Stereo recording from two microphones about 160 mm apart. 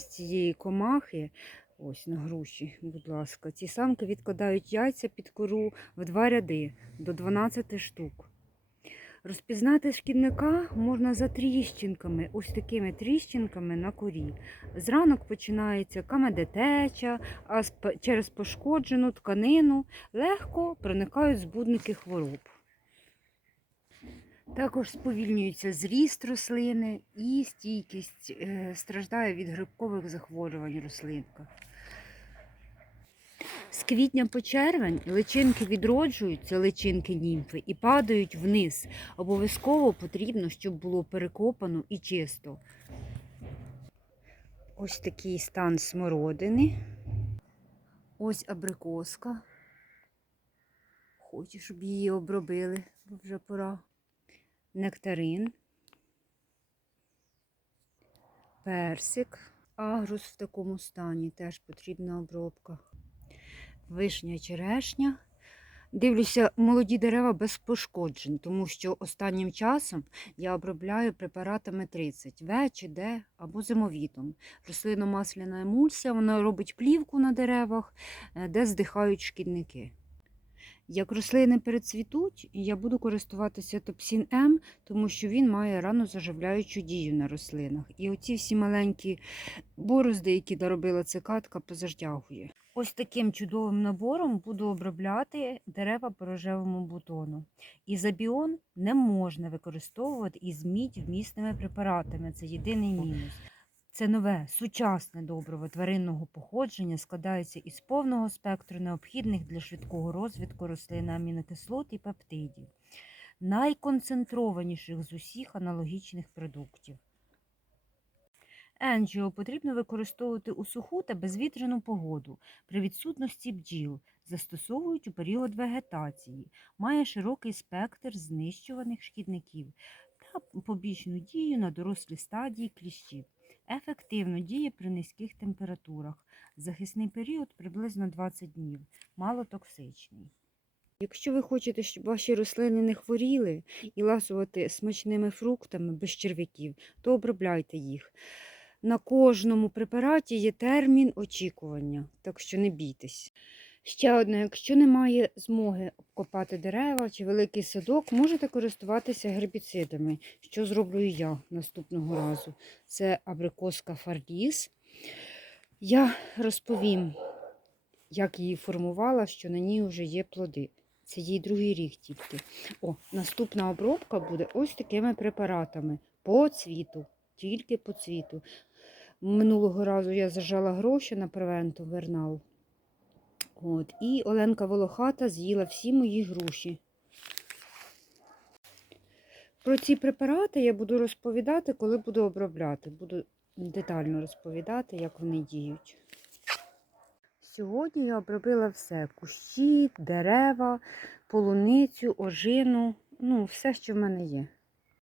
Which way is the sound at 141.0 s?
5° right (ahead or behind).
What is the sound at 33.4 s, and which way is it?
Speech, 10° left (ahead or behind).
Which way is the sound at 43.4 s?
85° left.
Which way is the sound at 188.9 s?
5° left (ahead or behind).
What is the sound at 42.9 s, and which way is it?
Shuffle, 70° left (ahead or behind).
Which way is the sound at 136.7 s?
5° left (ahead or behind).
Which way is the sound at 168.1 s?
20° left (ahead or behind).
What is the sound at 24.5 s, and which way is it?
Speech, 5° left (ahead or behind).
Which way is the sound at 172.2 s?
5° right (ahead or behind).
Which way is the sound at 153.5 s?
10° left (ahead or behind).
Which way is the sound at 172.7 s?
20° left (ahead or behind).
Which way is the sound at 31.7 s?
Centre (ahead or behind).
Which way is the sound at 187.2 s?
5° left (ahead or behind).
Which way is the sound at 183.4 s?
10° left (ahead or behind).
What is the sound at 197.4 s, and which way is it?
Speech, 15° left (ahead or behind).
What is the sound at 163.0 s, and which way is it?
Speech, 20° left (ahead or behind).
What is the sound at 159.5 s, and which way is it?
Speech, 10° left (ahead or behind).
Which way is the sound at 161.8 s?
35° left (ahead or behind).